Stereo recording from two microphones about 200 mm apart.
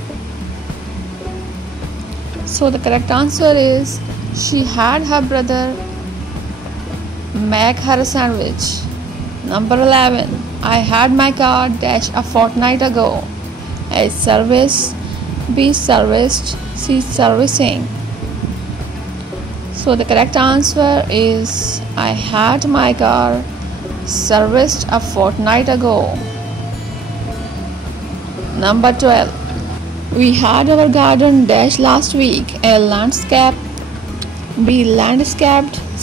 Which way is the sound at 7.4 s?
20° right (ahead or behind).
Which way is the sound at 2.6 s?
30° right (ahead or behind).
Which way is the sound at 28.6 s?
25° right (ahead or behind).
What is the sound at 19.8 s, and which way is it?
Speech, 25° right (ahead or behind).